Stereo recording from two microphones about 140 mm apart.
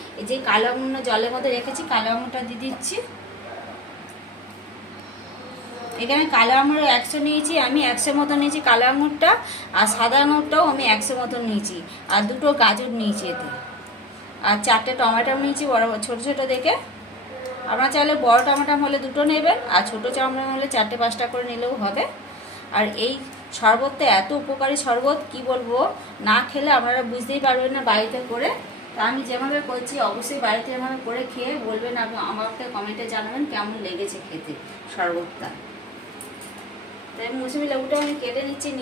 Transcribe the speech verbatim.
এই যে কালো আঙুরটা জলের মধ্যে রেখেছি, কালো আঙুরটা দিয়ে দিচ্ছি। এখানে কালো আঙুর একশো নিয়েছি আমি, একশো মতো নিয়েছি কালো আঙুরটা, আর সাদা আঙুরটাও আমি একশো মতো নিয়েছি, আর দুটো গাজর নিয়েছি এতে, আর চারটে টমেটো নিয়েছি বড় ছোটো ছোটো দেখে। আপনারা চাইলে বড় টমেটো হলে দুটো নেবেন, আর ছোটো টমেটো হলে চারটে পাঁচটা করে নিলেও হবে। আর এই শরবতটা এত উপকারী শরবত কি বলবো, না খেলে আপনারা বুঝতেই পারবেন না বাড়িতে করে। তা আমি যেভাবে করছি অবশ্যই বাড়িতে এভাবে করে খেয়ে বলবেন, আপনি আমাকে কমেন্টে জানাবেন কেমন লেগেছে খেতে শরবতটা। তাই মৌসুমি লেবুটা আমি কেটে নিচ্ছি।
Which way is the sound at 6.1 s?
45° left (ahead or behind).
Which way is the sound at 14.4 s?
45° left (ahead or behind).